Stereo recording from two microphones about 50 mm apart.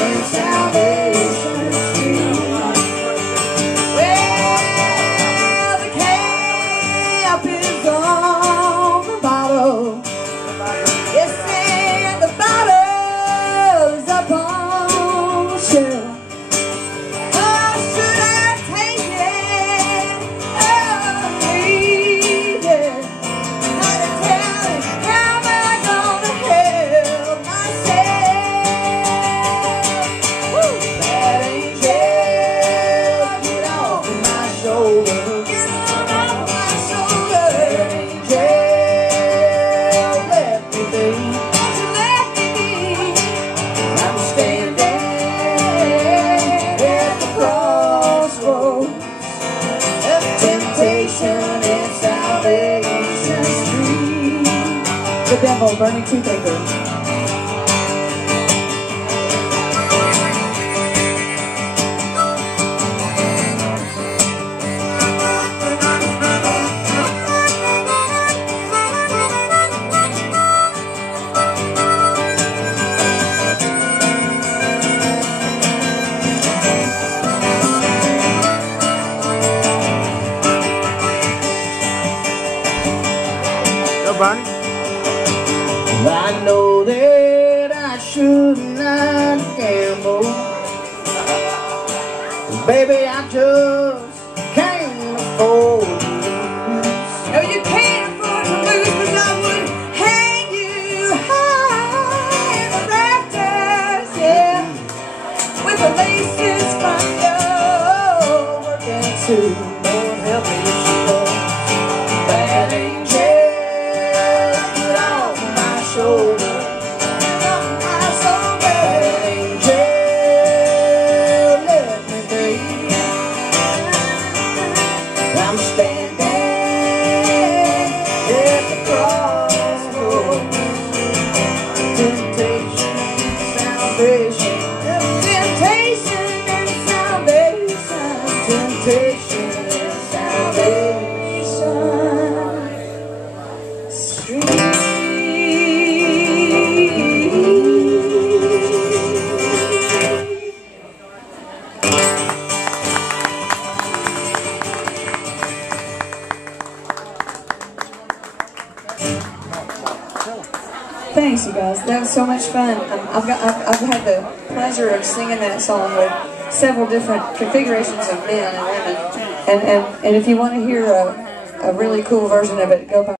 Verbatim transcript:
The devil, burning toothacher. Barney? I know that I should not gamble, baby, I just can't afford to lose. No, you can't afford to lose, because I would hang you high in the rafters, yeah, with the laces from your working suit. Lord help me if she goes. Bad angel, get off my shoulder. I'm standing at the crossroads. Temptation and salvation. Temptation and salvation. Temptation and salvation. Street. Thanks, you guys. That was so much fun. Um, I've got, I've, I've had the pleasure of singing that song with several different configurations of men and women. And and, and if you want to hear a, a really cool version of it, go by.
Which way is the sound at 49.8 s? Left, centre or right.
Centre.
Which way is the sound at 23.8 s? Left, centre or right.
Centre.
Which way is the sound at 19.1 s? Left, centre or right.
Centre.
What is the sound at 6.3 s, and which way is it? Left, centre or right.
Music, right.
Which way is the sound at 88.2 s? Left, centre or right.
Centre.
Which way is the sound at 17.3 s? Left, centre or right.
Centre.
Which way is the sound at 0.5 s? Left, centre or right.
Centre.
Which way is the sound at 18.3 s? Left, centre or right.
Centre.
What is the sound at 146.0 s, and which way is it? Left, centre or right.
Music, centre.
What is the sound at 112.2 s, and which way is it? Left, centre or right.
Music, centre.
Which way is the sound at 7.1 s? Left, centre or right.
Centre.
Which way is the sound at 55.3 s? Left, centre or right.
Centre.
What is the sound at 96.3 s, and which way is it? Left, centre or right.
Music, centre.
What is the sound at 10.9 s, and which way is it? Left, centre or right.
Music, centre.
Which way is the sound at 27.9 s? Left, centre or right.
Centre.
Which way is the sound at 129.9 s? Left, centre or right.
Centre.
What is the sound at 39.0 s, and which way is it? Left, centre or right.
Music, centre.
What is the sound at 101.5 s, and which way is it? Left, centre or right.
Music, centre.